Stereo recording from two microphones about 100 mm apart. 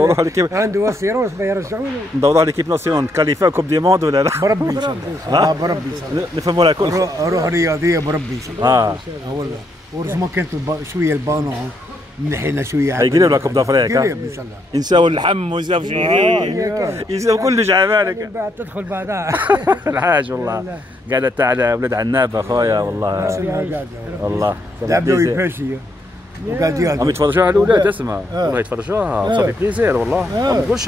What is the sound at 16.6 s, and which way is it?
Speech, 35° right (ahead or behind).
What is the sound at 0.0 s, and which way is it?
Speech, 30° right (ahead or behind).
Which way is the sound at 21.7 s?
30° right (ahead or behind).